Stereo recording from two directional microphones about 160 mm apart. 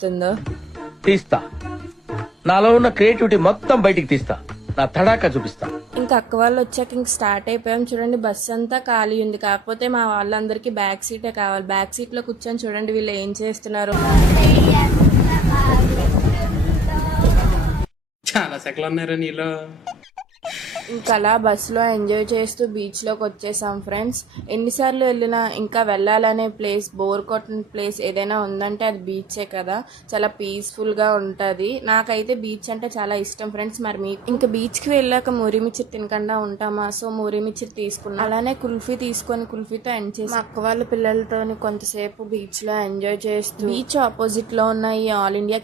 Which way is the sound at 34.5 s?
45° right (ahead or behind).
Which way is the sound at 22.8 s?
30° right (ahead or behind).